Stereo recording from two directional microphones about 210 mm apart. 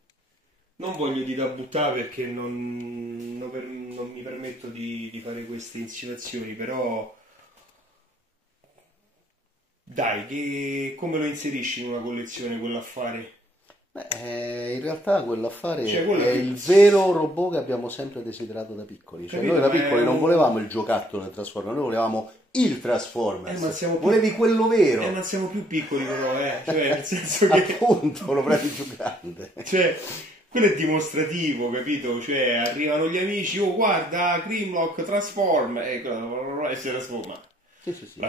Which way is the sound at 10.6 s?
40° right (ahead or behind).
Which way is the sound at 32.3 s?
35° right (ahead or behind).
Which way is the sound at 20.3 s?
10° left (ahead or behind).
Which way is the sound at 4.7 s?
30° right (ahead or behind).